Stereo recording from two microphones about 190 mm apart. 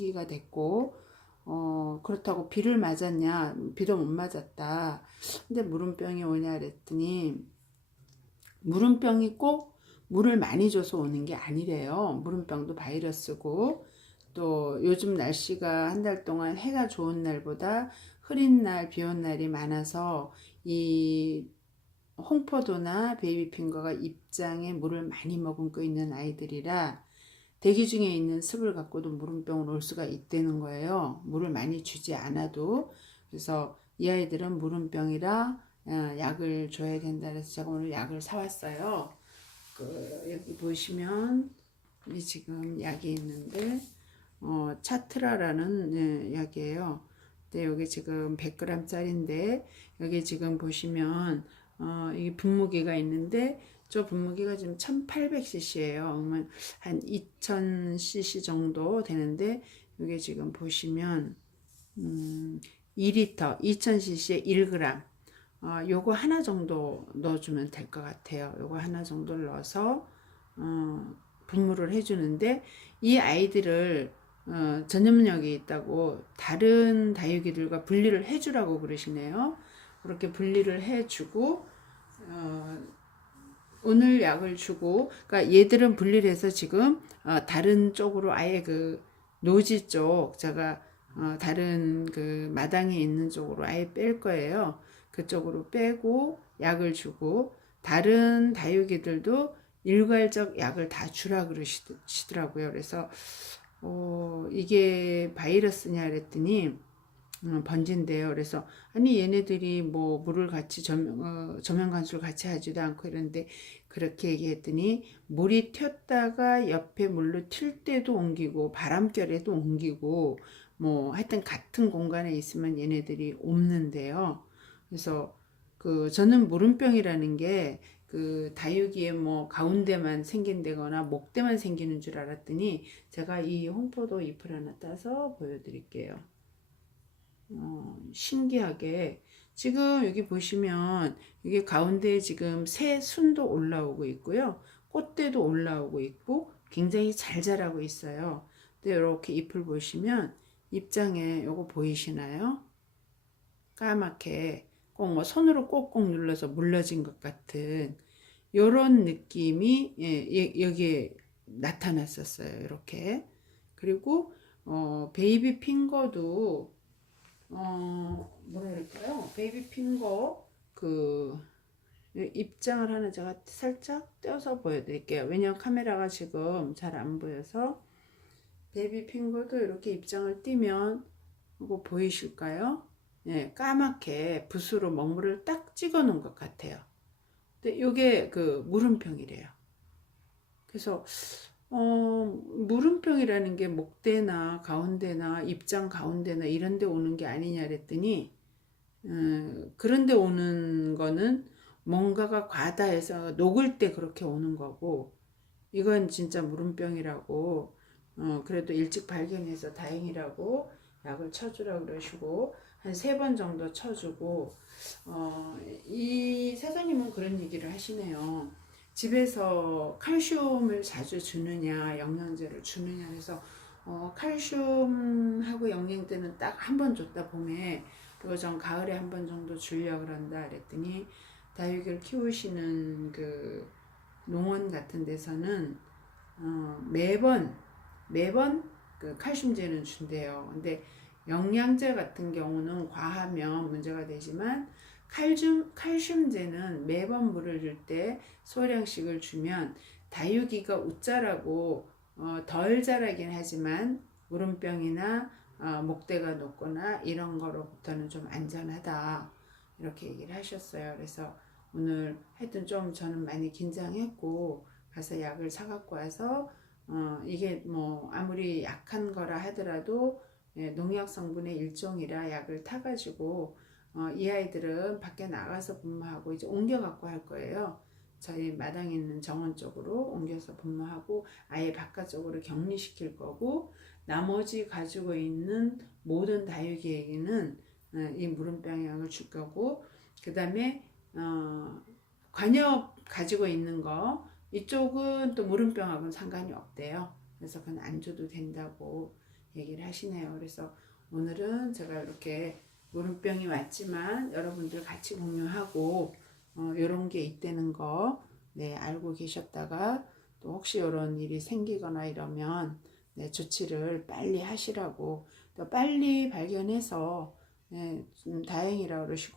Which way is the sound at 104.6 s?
60° left (ahead or behind).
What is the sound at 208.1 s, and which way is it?
Speech, 60° left (ahead or behind).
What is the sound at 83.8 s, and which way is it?
Speech, 55° left (ahead or behind).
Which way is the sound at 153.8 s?
50° left (ahead or behind).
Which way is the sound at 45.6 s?
55° left (ahead or behind).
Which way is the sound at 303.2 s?
65° left (ahead or behind).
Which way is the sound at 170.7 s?
60° left (ahead or behind).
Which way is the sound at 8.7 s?
25° left (ahead or behind).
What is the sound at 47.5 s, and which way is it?
Speech, 55° left (ahead or behind).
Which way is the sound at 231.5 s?
60° left (ahead or behind).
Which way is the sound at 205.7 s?
55° left (ahead or behind).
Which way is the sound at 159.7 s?
55° left (ahead or behind).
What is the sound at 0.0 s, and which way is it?
Speech, 25° left (ahead or behind).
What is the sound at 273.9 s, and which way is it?
Speech, 60° left (ahead or behind).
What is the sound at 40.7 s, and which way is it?
Speech, 60° left (ahead or behind).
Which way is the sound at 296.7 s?
60° left (ahead or behind).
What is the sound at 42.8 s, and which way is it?
Speech, 45° left (ahead or behind).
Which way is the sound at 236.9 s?
60° left (ahead or behind).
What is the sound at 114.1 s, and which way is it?
Speech, 60° left (ahead or behind).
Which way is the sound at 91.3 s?
60° left (ahead or behind).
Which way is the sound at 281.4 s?
60° left (ahead or behind).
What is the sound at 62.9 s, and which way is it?
Speech, 55° left (ahead or behind).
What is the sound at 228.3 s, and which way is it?
Speech, 60° left (ahead or behind).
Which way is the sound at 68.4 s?
60° left (ahead or behind).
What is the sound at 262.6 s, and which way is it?
Speech, 60° left (ahead or behind).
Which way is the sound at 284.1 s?
60° left (ahead or behind).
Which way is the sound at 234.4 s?
60° left (ahead or behind).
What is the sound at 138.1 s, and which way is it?
Speech, 60° left (ahead or behind).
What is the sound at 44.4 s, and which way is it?
Speech, 55° left (ahead or behind).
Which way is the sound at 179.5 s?
65° left (ahead or behind).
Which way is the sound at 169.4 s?
55° left (ahead or behind).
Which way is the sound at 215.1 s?
55° left (ahead or behind).